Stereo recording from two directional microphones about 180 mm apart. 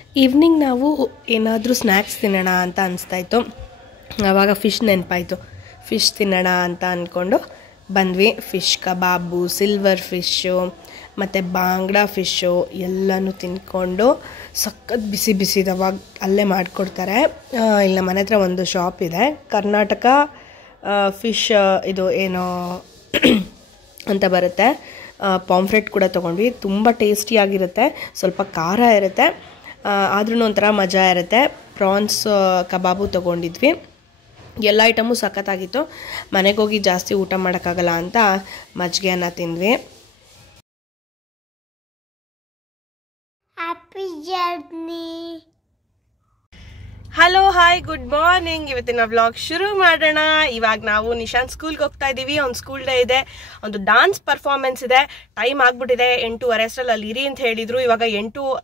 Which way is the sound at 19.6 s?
15° left (ahead or behind).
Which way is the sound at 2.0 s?
25° left (ahead or behind).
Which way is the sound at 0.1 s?
25° left (ahead or behind).